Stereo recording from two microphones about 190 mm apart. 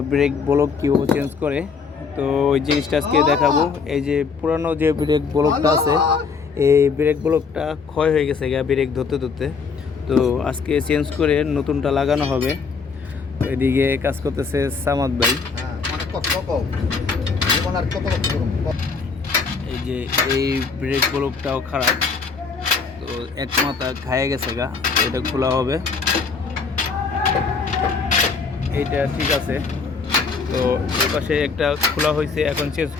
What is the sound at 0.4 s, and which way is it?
Speech, 15° right (ahead or behind).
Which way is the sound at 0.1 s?
Centre (ahead or behind).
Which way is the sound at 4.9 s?
20° right (ahead or behind).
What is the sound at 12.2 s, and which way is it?
Speech, 10° right (ahead or behind).